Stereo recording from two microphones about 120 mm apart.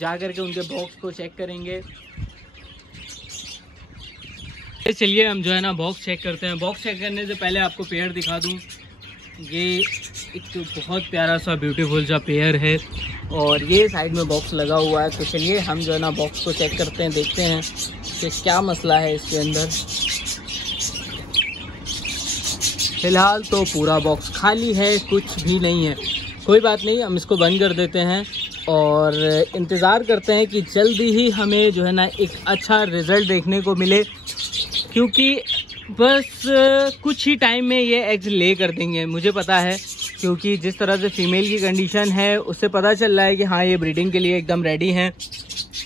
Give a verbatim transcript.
जा करके उनके बॉक्स को चेक करेंगे। चलिए हम जो है ना बॉक्स चेक करते हैं। बॉक्स चेक करने से पहले आपको पेयर दिखा दूं, ये एक तो बहुत प्यारा सा ब्यूटीफुल सा पेयर है और ये साइड में बॉक्स लगा हुआ है। तो चलिए हम जो है ना बॉक्स को चेक करते हैं, देखते हैं कि क्या मसला है इसके अंदर। फ़िलहाल तो पूरा बॉक्स खाली है, कुछ भी नहीं है। कोई बात नहीं, हम इसको बंद कर देते हैं और इंतज़ार करते हैं कि जल्दी ही हमें जो है ना एक अच्छा रिज़ल्ट देखने को मिले, क्योंकि बस कुछ ही टाइम में ये एग्स ले कर देंगे, मुझे पता है। क्योंकि जिस तरह से फ़ीमेल की कंडीशन है उससे पता चल रहा है कि हाँ ये ब्रीडिंग के लिए एकदम रेडी हैं।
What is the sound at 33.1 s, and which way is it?
Speech, 25° left (ahead or behind).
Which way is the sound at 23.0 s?
25° left (ahead or behind).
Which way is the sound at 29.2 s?
25° left (ahead or behind).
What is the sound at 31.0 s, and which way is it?
Speech, 55° left (ahead or behind).